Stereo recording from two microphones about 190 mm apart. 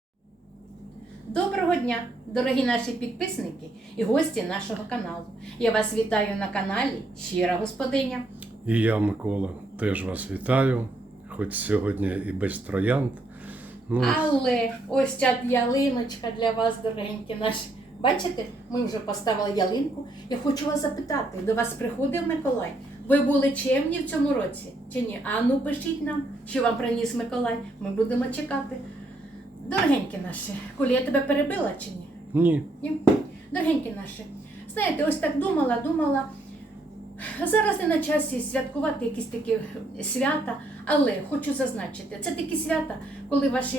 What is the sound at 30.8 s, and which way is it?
A woman's voice, 10° left (ahead or behind).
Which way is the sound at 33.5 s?
5° left (ahead or behind).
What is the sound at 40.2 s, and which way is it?
A woman's voice, 5° left (ahead or behind).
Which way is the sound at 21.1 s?
15° left (ahead or behind).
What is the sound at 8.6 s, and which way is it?
Speech, 10° right (ahead or behind).